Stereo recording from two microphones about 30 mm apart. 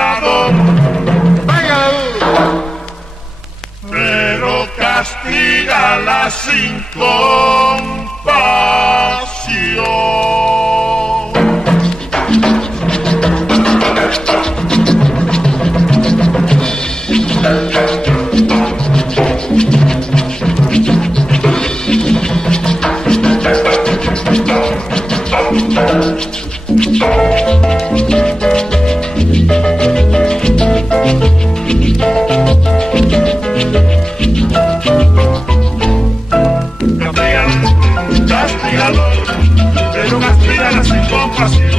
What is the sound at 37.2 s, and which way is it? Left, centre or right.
Salsa music, left.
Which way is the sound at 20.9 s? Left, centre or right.
Left.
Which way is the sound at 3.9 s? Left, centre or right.
Left.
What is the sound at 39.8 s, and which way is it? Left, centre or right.
Music, left.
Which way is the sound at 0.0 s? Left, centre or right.
Left.